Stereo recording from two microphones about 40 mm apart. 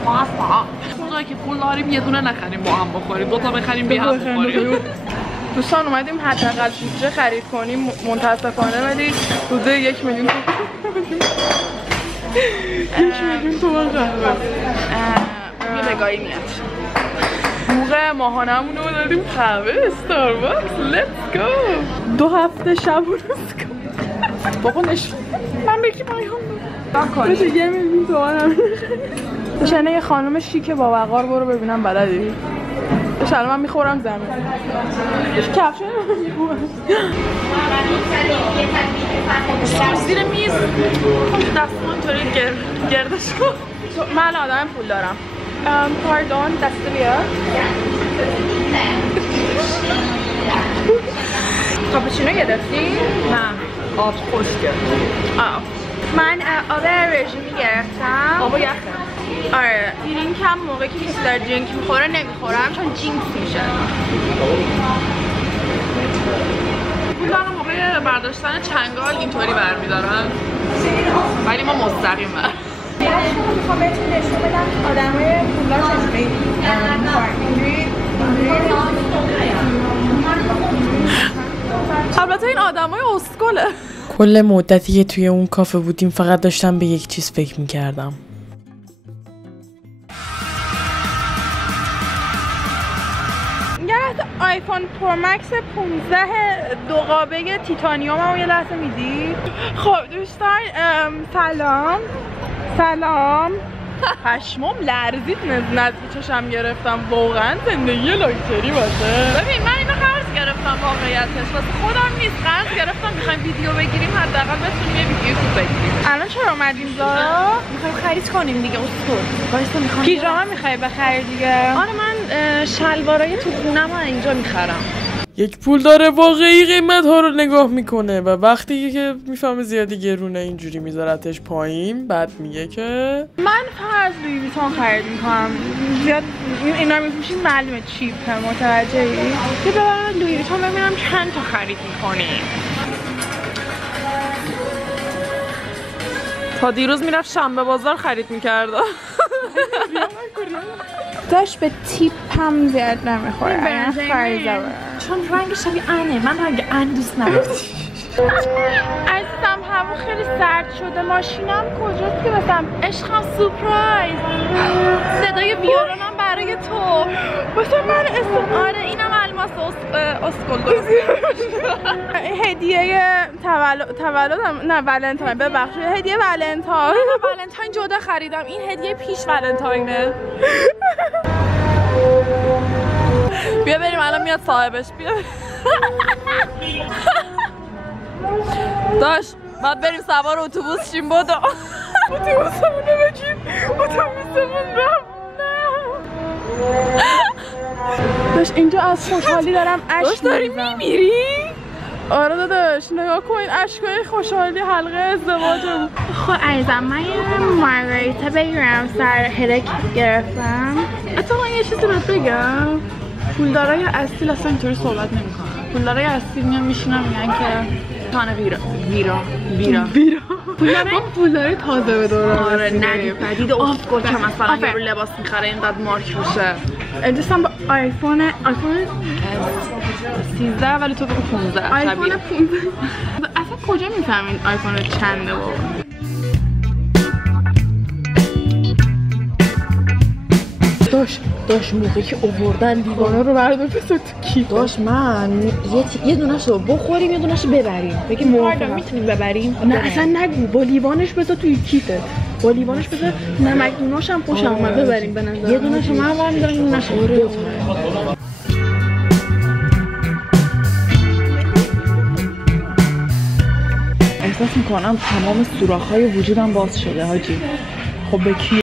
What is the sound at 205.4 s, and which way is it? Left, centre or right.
Speech, centre.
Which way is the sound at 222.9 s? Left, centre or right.
Centre.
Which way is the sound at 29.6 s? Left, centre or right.
Centre.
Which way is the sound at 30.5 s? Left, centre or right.
Centre.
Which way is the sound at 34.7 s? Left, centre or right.
Centre.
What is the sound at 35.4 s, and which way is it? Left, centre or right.
Speech, centre.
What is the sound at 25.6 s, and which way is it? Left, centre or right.
Speech, left.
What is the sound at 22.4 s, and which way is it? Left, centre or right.
Speech, centre.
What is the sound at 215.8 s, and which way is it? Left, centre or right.
Speech, centre.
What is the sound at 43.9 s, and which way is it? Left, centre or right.
Speech, centre.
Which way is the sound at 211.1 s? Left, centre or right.
Centre.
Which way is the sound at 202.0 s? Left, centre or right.
Right.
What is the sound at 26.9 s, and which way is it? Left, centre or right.
Speech, centre.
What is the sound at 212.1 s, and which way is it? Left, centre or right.
Speech, centre.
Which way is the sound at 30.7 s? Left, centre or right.
Centre.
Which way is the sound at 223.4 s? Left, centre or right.
Centre.